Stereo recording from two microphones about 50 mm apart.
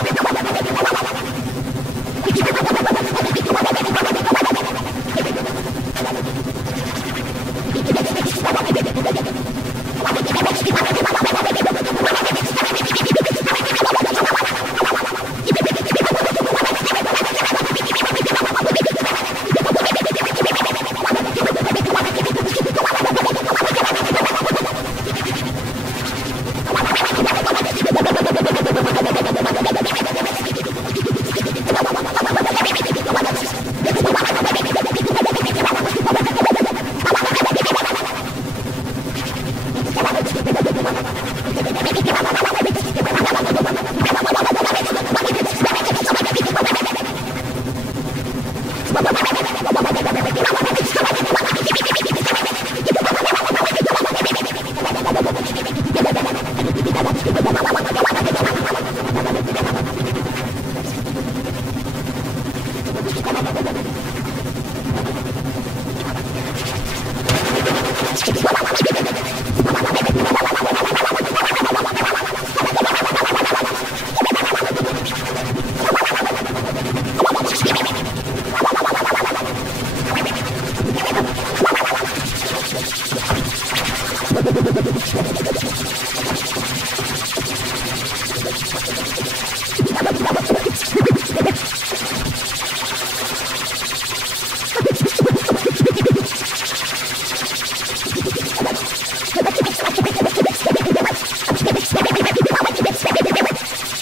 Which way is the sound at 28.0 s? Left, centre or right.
Centre.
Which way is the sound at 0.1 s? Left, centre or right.
Centre.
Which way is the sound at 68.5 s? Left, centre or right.
Centre.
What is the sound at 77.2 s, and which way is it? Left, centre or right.
Music, centre.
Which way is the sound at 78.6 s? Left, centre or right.
Centre.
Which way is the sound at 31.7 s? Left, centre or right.
Centre.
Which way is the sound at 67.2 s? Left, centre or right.
Centre.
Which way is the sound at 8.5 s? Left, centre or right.
Centre.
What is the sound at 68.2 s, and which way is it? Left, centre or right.
Music, centre.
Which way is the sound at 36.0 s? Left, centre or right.
Centre.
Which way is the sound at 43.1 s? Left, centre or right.
Centre.